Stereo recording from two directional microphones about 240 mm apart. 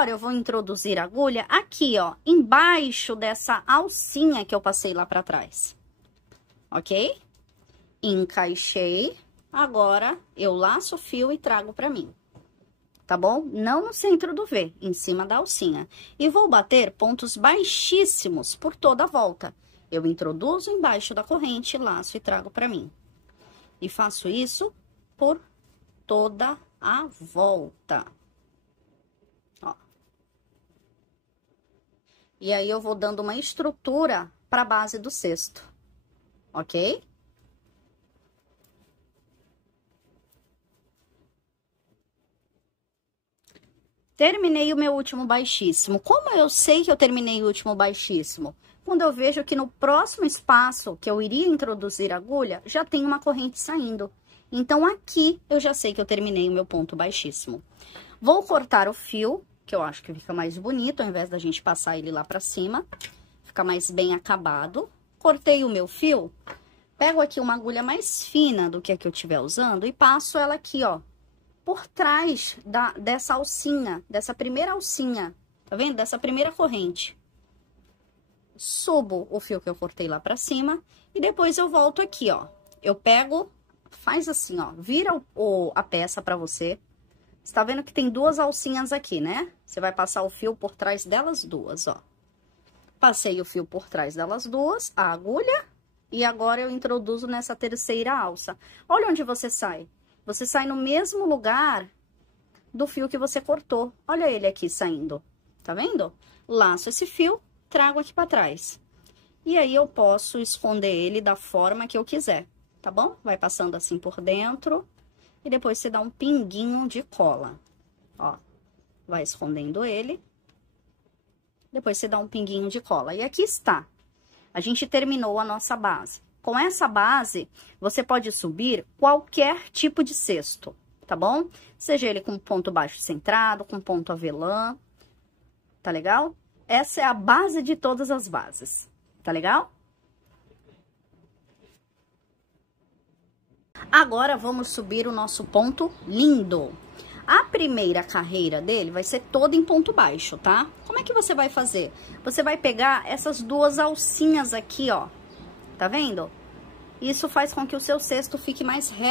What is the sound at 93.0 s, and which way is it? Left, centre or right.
A woman's voice, left.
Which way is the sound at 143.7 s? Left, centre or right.
Centre.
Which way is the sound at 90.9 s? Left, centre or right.
Left.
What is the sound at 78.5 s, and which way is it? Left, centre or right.
A woman's voice, centre.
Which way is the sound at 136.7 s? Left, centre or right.
Centre.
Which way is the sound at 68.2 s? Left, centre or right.
Left.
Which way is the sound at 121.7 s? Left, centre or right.
Left.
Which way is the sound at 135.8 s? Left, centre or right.
Centre.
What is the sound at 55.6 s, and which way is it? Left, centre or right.
A woman's voice, left.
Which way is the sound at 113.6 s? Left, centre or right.
Left.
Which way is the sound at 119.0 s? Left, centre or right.
Left.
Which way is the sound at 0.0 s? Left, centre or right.
Centre.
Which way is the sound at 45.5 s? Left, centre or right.
Left.